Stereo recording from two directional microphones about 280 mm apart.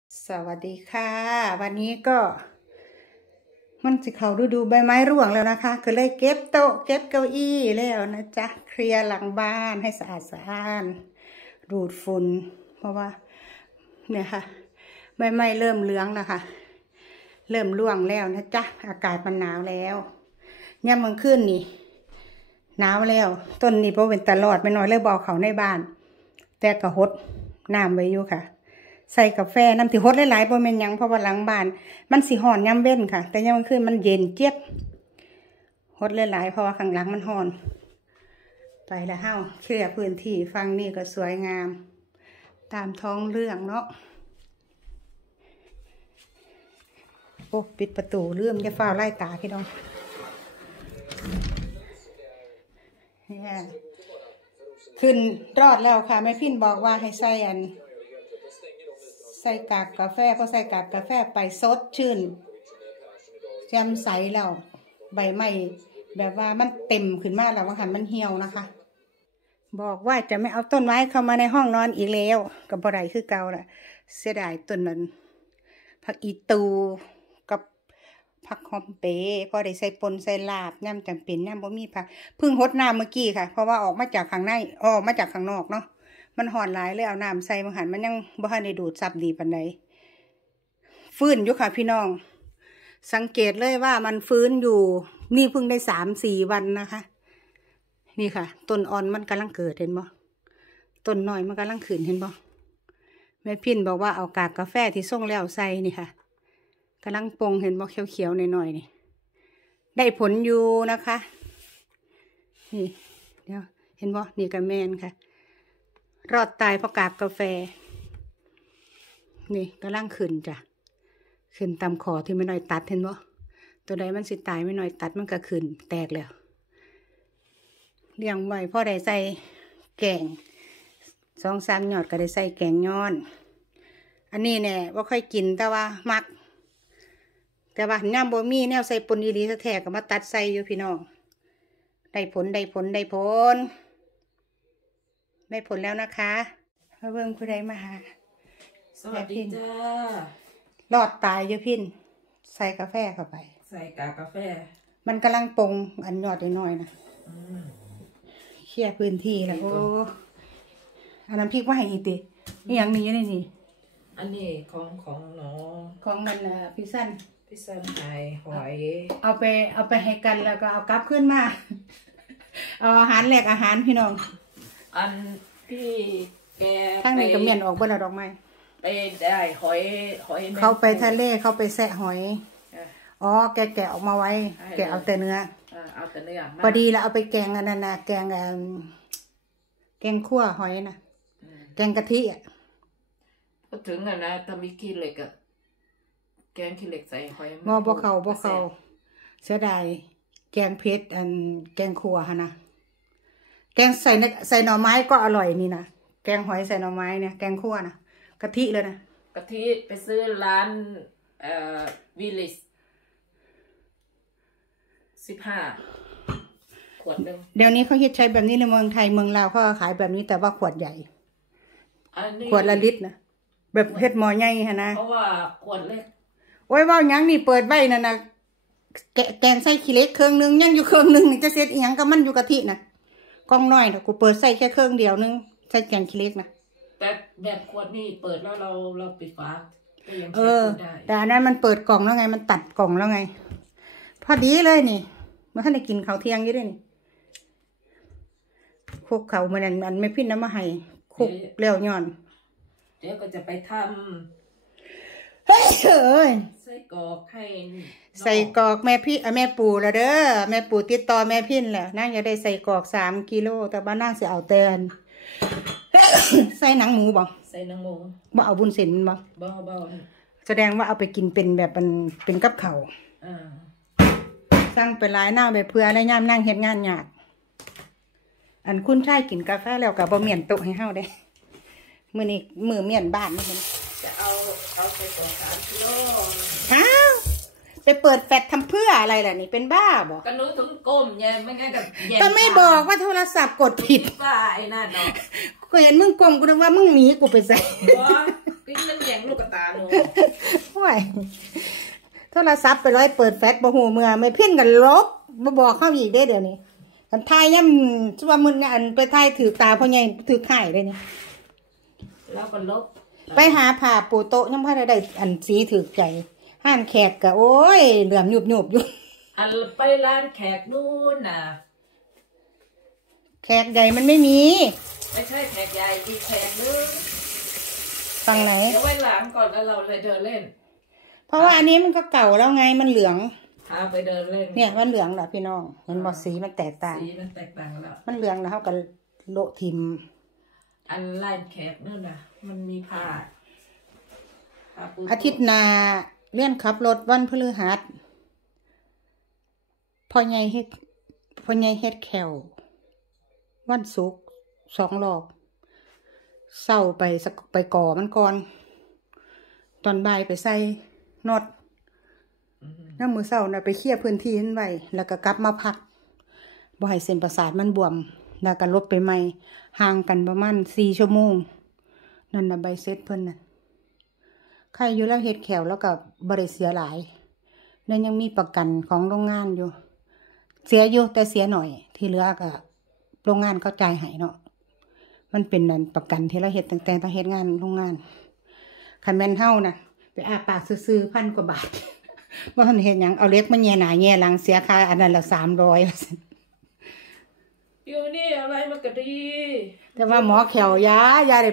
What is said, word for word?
สวัสดีค่ะวันนี้ก็มันสิเขาดูดูใบไม้ร่วงแล้วนะคะก็เลยเก็บโต๊ะเก็บเก้าอี้แล้วนะจ๊ะเคลียร์หลังบ้านให้สะอาดสะอ้านดูดฝุ่นเพราะว่าเนี่ยค่ะใบไม้เริ่มเหลืองแล้วค่ะเริ่มร่วงแล้วนะจ๊ะอากาศมันหนาวแล้วเนี่ยมันขึ้นนี่หนาวแล้วต้นนี้เพราะเป็นตลอดไม่น้อยเลยบอกเขาในบ้านแต่กระหดน้ำไว้อยู่ค่ะใส่กาแฟน้ำที่ฮดหลายๆบ่แม่นหยังเพราะว่าหลังบ้านมันสิฮ้อนย่ำเว้นค่ะแต่ย่ำมันขึ้นมันเย็นเจี๊ยบฮดหลายๆเพราะว่าข้างหลังมันฮ้อนไปแล้วเฮาเคลียร์พื้นที่ฟังนี่ก็สวยงามตามท้องเรื่องเนาะโอ้ปิดประตูเรื่องจะฝ้าไล่ตาพี่น้องเนี่ยขึ้นรอดแล้วค่ะแม่พินบอกว่าให้ใส่อันใส่กากกาแฟพอใส่กากกาแฟไปสดชื่นแจ่มใสแล้วใบไม้แบบว่ามันเต็มขึ้นมาแล้วว่าหันมันเหี่ยวนะคะบอกว่าจะไม่เอาต้นไม้เข้ามาในห้องนอนอีกแล้วกับบ่ได้คือเก่าแหละเสียดายต้นนั้นผักอีตูกับผักหอมเป๋พอได้ใส่ปนใส่ลาบย่ำจำเป็นย่ำบ่มีผักเพิ่งฮดน้ำเมื่อกี้ค่ะเพราะว่าออกมาจากข้างในออกมาจากข้างนอกเนาะมันห่อนหลายเลยเอาน้ำใส่มาหันมันยังบ่ทันได้ดูดซับดีปานใดฟื้นอยู่ค่ะพี่น้องสังเกตเลยว่ามันฟื้นอยู่นี่เพิ่งได้สามสี่วันนะคะนี่ค่ะต้นอ่อนมันกำลังเกิดเห็นบ่ต้นน้อยมันกำลังขึ้นเห็นบ่แม่พินบอกว่าเอากากกาแฟที่ส่งแล้วใส่นี่ค่ะกำลังปงเห็นบ่เขียวๆหน่อยๆนี่ได้ผลอยู่นะคะนี่เดี๋ยวเห็นบ่นี่กระแมนค่ะรอดตายเพราะกากกาแฟนี่กำลังขึ้นจ้ะขึ้นตามขอที่ไม่น้อยตัดเห็นบ่ตัวใดมันสิตายไม่น้อยตัดมันก็ขึ้นแตกแล้วเลี้ยงไว้พ่อได้ใส่แกงสองสามหยอดก็ได้ใส่แกงย้อนอันนี้เนี่ยว่าค่อยกินแต่ว่ามักแต่ว่าย่ำบ่มีแนวใส่ปนอีหลีแท้ๆก็มาตัดใส่อยู่พี่น้องได้ผลได้ผลได้ผลได้ผลแล้วนะคะมาเบิ่งผู้ใดมาหาสวัสดีจ้ารอดตายอยู่พินใส่กาแฟเข้าไปใส่กากาแฟมันกำลังปงอันยอดน้อยๆนะเคลียร์พื้นที่แล้วโอ้อันนั้นพริกว่าให้อีตินี่ยังนี้นี่นี่อันนี้ของของหนอของมันอ่ะพี่สั้นพี่สั้นไก่หอยเอาไปเอาไปให้กันแล้วก็เอากลับขึ้นมาเอาอาหารแหลกอาหารพี่น้องอันพี่แกทั้งนี้ก็เมียนออกบนดอกไม้ไปได้หอยหอยเขาไปทะเลเขาไปแซะหอยอ๋อแกแกะออกมาไว้แกะเอาแต่เนื้อเอาแต่เนื้อพอดีแล้วเอาไปแกงอันนั้นนะแกงแกงคั่วหอยนะแกงกะทิอ่ะก็ถึงอ่ะนะถ้ามีขี้เหล็กอ่ะแกงขี้เหล็กใส่หอยงอบ่เขาบ่เขาเสียดายแกงเพชรอันแกงคั่วฮะนะแกงใส่ใส่หน่อไม้ก็อร่อยนี่นะแกงหอยใส่หน่อไม้เนี่ยแกงคั่วนะกะทิเลยนะกะทิไปซื้อร้านเอ่อวิลลิส สิบห้าขวดนึงเดี๋ยวนี้เขาเฮ็ดใช้แบบนี้ในเมืองไทยเมืองลาวเขาขายแบบนี้แต่ว่าขวดใหญ่ขวดละลิตรนะแบบเฮ็ดหม้อใหญ่ฮะนะเพราะว่าขวดเล็กโอ้ยว่ายังนี่เปิดไว้นั่นนะแกะแกงใส่ขี้เล็กเครื่องนึงยังอยู่เครื่องนึงนี่จะเสร็จอีหยังก็มันอยู่กะทินะกล้องน้อยนะกูเปิดใส่แค่เครื่องเดียวนึงใส่แกงขี้เล็กนะแต่แบบขวดนี่เปิดแล้วเราเราปิดฝาเออแต่อันนั้นมันเปิดกล่องแล้วไงมันตัดกล่องแล้วไงพอดีเลยนี่เมื่อท่านได้กินข้าวเที่ยงยี่ด้วยนี่โคกเขามันอันไม่พิ้นน้ำมาให้โคกเลี้ยวย่อนเดี๋ยวก็จะไปทำเฮ้ยเอ้ยใส่กอกให้ใส่กอกแม่พี่แม่ปู่ละเด้อแม่ปู่ติดต่อแม่พิ้นแหละนั่งจะได้ใส่กอกสามกิโลแต่บ้านนั่งเสียเอาเตือนใส่หนังหมูบ่ใส่หนังหมูบ่เอาบุญเส้นบ่บ่บ่แสดงว่าเอาไปกินเป็นแบบเป็นเป็นกับข้าวสั่งไปหลายหน้าไปเพื่อในย่ามนั่งเฮ็ดงานยากอันคุณชายกินกาแฟแล้วกับบะเมี่ยนโต๊ะให้เฮาได้มื้อนี้มื้อเมี่ยนบ้านนี่มันจะเอาเอาไปกอกสามกิโลอ้าวไปเปิดแฟลชทำเพื่ออะไรล่ะนี่เป็นบ้าบ่ก็นู้ถึงก้มแย่ไม่งั้นกับแย่ก็ไม่บอกว่าโทรศัพท์กดผิดบ้าไอ้นั่นเนาะกูเห็นมึงก้มกูนึกว่ามึงหนีกูไปใส่ว้ากินมันแย่งลูกกระตาหนูโอ้ยโทรศัพท์ไปร้อยเปิดแฟลชบ่ฮู้เมื่อไม่เพ่นกันลบบ่บอกเข้าอีกได้เดี๋ยวนี้กันทายย่ำชั่วมึงอันไปทายถือตาพ่อใหญ่ถือไข่เลยนี่แล้วก็ลบไปหาผ่าปูโต๊ะยังพอได้อันสีถือใจห้านแขกกะโอ้ยเหลื่อมหยุบหยุบอยู่อันไปร้านแขกนู่นน่ะแขกใหญ่มันไม่มีไม่ใช่แขกใหญ่อีกแขกนึงฝั่งไหนเดี๋ยวไว้หลังก่อนแล้วเราเลยเดินเล่นเพราะว่าอันนี้มันก็เก่าแล้วไงมันเหลืองพาไปเดินเล่นเนี่ยมันเหลืองเหรอพี่น้องมันบอสีมันแตกต่างสีมันแตกต่างแล้วมันเหลืองนะเท่ากับโลทิมอันร้านแขกนั่นน่ะมันมีผ้าอาทิตย์นาเลื่อนขับรถวันพฤหัสพอใหญ่เฮ็ดพอใหญ่เฮ็ดแขววันศุกร์สองรอบเศร้าไปสักไปก่อมันก่อนตอนบ่ายไปใส่น็อตน้ำมือเศร้านะไปเคลียร์พื้นที่นั้นไว้แล้วก็กลับมาพักบ่ให้เส้นประสาทมันบวมแล้วก็ลดไปใหม่ห่างกันประมาณสี่ชั่วโมงนั่นนะใบเซ็ตเพิ่นน่ะใครอยู่แล้วเฮ็ดแขวแล้วกับบริเสียหลายนั่นยังมีประกันของโรงงานอยู่เสียอยู่แต่เสียหน่อยที่เหลือก็โรงงานเขาจ่ายให้เนาะมันเป็นนั่นประกันที่เราเฮ็ดตั้งแต่ตอนเฮ็ดงานโรงงานคันแม่นเฮานะไปอาปากซื้อๆพันกว่าบาทว่าท่านเฮ็ดหยังเอาเล็กมาแย่หน้าแย่หลังเสียค่าอันนั้นละสามร้อยอยู่นี่อะไรมันก็ดีแต่ว่าหมอแขวยายา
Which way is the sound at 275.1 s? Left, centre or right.
Centre.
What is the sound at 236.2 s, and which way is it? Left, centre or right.
Speech, right.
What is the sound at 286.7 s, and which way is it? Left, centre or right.
Cat, right.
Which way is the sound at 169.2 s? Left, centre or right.
Right.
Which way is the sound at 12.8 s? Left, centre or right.
Centre.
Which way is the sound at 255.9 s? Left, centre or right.
Centre.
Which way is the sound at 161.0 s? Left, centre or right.
Centre.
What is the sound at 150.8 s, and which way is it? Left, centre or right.
A woman's voice, centre.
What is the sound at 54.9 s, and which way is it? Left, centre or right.
Speech, left.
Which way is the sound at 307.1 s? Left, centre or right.
Right.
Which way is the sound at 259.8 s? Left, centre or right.
Centre.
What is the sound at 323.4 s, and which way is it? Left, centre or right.
Speech, centre.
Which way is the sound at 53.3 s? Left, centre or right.
Centre.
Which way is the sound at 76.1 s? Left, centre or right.
Centre.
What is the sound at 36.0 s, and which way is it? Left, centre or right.
Speech, centre.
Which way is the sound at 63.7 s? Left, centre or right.
Centre.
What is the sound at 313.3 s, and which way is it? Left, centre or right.
Speech, right.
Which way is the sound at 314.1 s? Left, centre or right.
Centre.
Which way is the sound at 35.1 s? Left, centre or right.
Centre.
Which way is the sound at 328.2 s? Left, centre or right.
Centre.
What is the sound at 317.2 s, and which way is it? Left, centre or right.
Speech, right.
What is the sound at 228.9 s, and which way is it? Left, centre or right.
A woman's voice, centre.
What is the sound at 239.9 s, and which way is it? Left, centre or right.
A woman's voice, centre.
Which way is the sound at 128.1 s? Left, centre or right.
Centre.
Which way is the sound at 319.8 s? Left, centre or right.
Left.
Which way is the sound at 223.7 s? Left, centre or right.
Centre.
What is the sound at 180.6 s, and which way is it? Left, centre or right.
A woman's voice, centre.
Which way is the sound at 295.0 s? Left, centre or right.
Right.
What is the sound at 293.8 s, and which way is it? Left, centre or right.
Speech, right.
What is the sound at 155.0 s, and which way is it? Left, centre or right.
A woman's voice, centre.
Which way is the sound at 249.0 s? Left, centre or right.
Centre.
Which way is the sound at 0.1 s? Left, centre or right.
Centre.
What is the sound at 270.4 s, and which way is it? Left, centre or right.
Speech, centre.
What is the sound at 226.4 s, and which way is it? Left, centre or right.
Speech, centre.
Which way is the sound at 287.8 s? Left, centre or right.
Centre.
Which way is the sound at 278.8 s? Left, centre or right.
Centre.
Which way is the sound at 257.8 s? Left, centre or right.
Centre.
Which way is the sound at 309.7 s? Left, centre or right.
Centre.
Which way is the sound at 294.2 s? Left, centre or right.
Centre.